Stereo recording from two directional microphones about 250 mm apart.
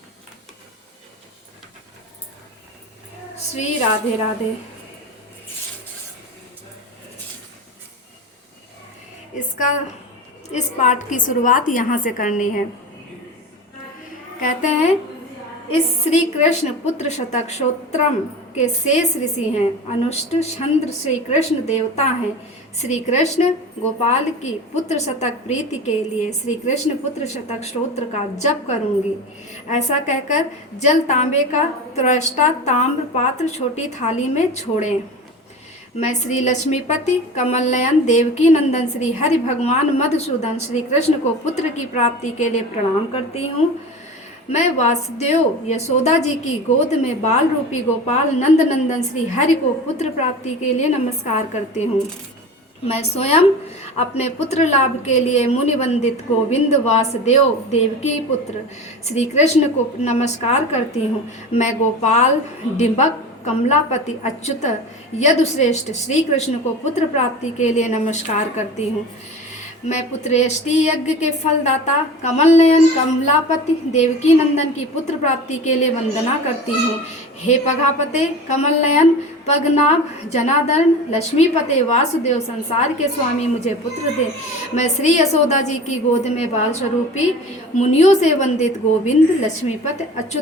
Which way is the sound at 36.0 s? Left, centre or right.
Left.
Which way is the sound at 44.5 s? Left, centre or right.
Left.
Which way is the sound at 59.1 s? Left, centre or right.
Left.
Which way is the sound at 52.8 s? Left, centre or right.
Left.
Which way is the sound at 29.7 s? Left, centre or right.
Left.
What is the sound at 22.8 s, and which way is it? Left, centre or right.
A woman's voice, left.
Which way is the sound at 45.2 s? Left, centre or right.
Left.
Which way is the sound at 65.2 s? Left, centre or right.
Left.